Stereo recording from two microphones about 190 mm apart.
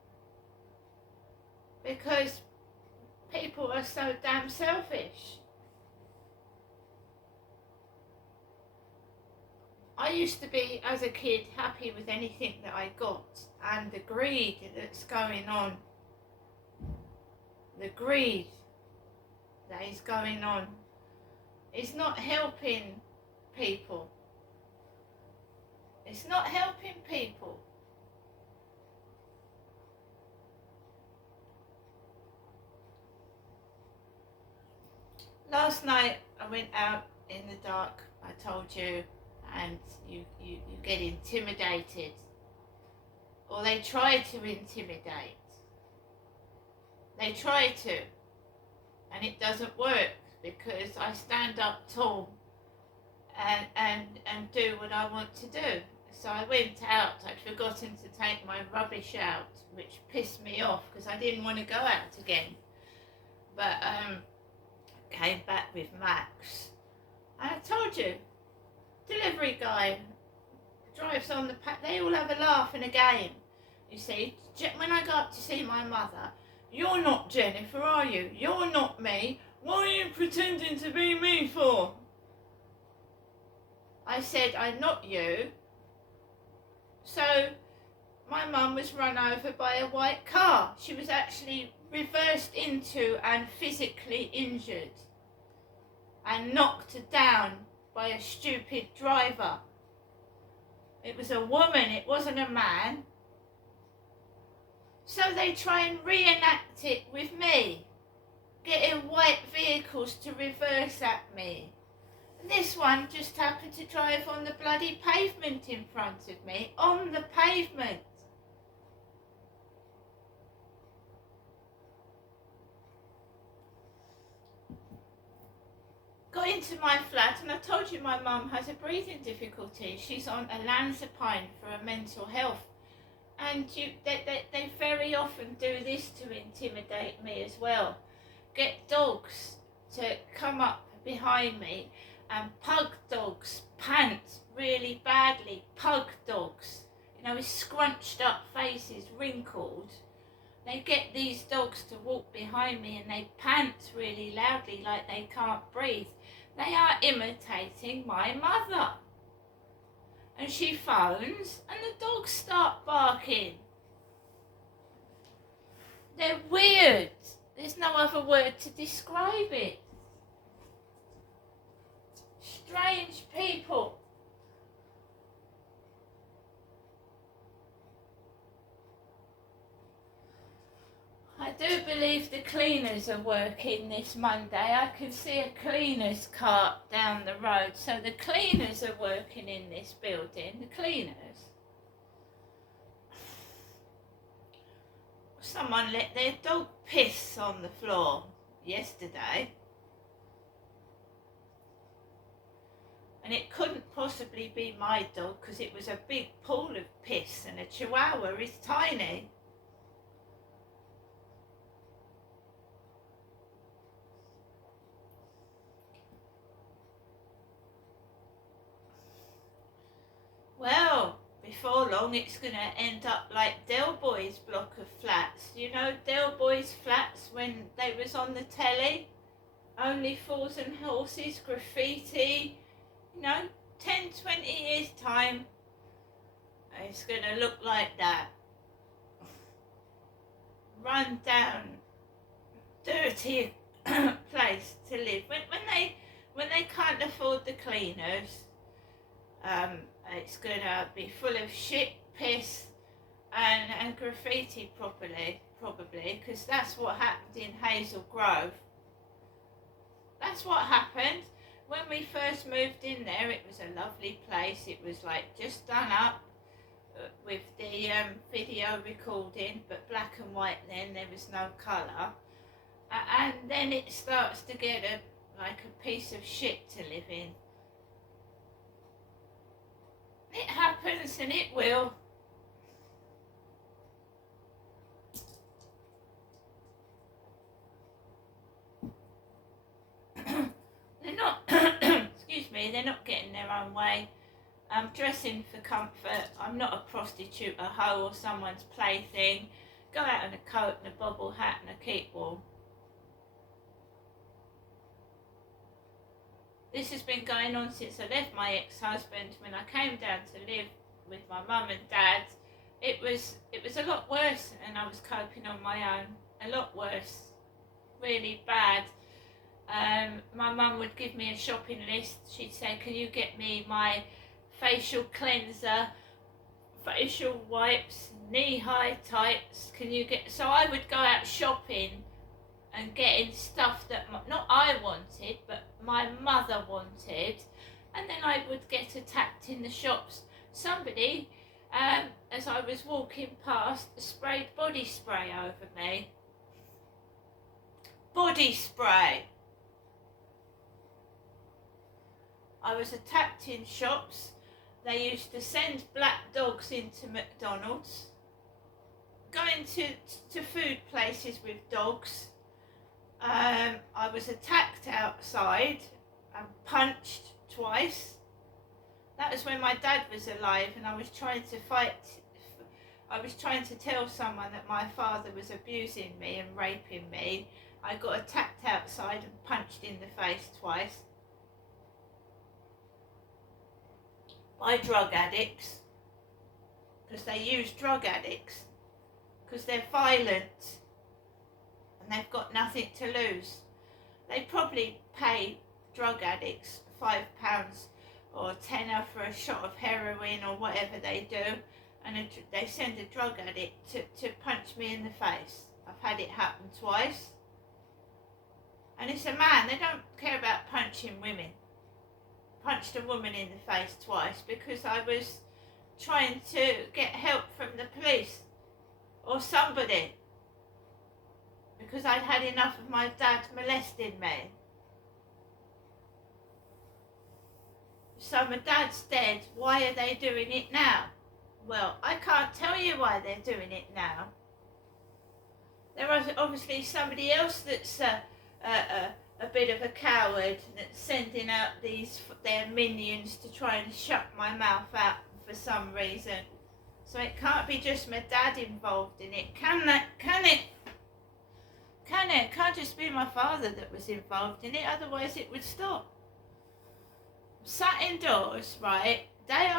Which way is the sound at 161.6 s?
Centre (ahead or behind).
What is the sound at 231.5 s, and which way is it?
A woman's voice, centre (ahead or behind).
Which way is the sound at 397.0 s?
5° left (ahead or behind).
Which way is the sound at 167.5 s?
15° right (ahead or behind).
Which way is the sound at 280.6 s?
Centre (ahead or behind).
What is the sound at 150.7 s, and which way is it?
A woman's voice, centre (ahead or behind).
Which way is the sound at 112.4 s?
5° left (ahead or behind).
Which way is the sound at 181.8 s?
10° right (ahead or behind).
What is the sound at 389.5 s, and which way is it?
A woman's voice, centre (ahead or behind).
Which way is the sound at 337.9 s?
Centre (ahead or behind).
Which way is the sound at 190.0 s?
Centre (ahead or behind).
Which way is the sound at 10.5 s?
5° left (ahead or behind).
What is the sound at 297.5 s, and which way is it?
A woman's voice, centre (ahead or behind).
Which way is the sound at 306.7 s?
Centre (ahead or behind).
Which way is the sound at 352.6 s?
5° left (ahead or behind).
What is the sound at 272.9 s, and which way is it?
Speech, 5° left (ahead or behind).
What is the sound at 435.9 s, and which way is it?
A woman's voice, centre (ahead or behind).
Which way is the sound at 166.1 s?
5° left (ahead or behind).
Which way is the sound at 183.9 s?
25° right (ahead or behind).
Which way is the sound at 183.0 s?
20° right (ahead or behind).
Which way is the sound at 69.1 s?
5° left (ahead or behind).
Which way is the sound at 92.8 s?
Centre (ahead or behind).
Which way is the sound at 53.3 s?
5° left (ahead or behind).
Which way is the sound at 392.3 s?
5° left (ahead or behind).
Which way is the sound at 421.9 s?
5° left (ahead or behind).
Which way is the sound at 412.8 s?
5° left (ahead or behind).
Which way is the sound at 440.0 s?
Centre (ahead or behind).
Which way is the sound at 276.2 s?
Centre (ahead or behind).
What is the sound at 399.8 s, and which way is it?
A woman's voice, centre (ahead or behind).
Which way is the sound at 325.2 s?
5° left (ahead or behind).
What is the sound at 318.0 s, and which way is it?
A woman's voice, centre (ahead or behind).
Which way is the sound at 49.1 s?
5° left (ahead or behind).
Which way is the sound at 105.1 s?
Centre (ahead or behind).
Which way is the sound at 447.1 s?
Centre (ahead or behind).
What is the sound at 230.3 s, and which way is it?
A woman's voice, 5° left (ahead or behind).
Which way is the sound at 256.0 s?
Centre (ahead or behind).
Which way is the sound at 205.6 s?
5° left (ahead or behind).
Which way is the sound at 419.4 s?
Centre (ahead or behind).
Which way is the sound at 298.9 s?
Centre (ahead or behind).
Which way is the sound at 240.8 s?
Centre (ahead or behind).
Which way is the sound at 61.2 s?
Centre (ahead or behind).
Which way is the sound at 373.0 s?
Centre (ahead or behind).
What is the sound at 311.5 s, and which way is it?
A woman's voice, centre (ahead or behind).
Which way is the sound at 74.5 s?
Centre (ahead or behind).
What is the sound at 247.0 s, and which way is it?
A woman's voice, centre (ahead or behind).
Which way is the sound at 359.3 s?
Centre (ahead or behind).